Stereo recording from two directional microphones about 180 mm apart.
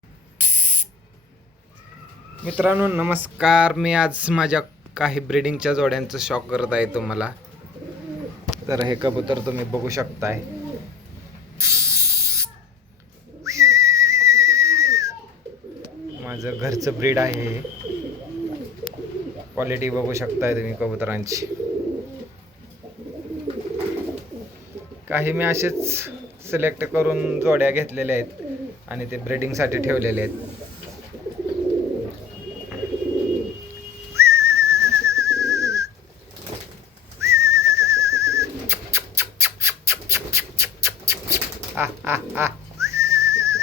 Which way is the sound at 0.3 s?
10° right (ahead or behind).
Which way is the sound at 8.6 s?
20° right (ahead or behind).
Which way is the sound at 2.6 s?
10° right (ahead or behind).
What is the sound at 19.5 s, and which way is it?
Speech, 15° right (ahead or behind).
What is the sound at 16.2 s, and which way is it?
Speech, 15° right (ahead or behind).